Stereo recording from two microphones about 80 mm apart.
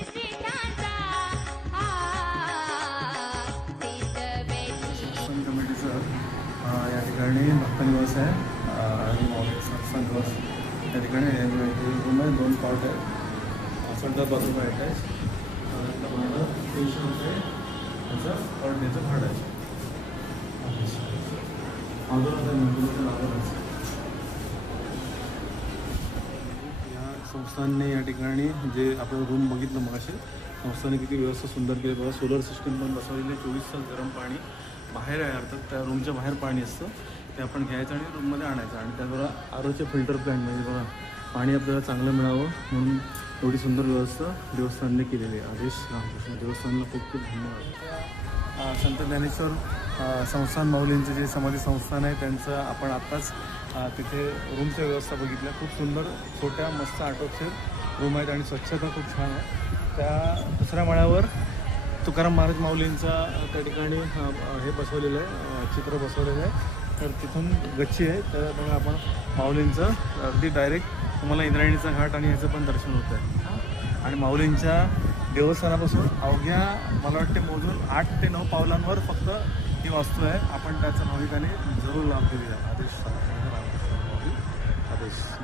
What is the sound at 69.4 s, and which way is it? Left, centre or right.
Speech, centre.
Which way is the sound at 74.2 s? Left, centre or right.
Centre.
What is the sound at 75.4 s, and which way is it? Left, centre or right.
Speech, right.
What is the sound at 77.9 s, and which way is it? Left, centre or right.
Speech, right.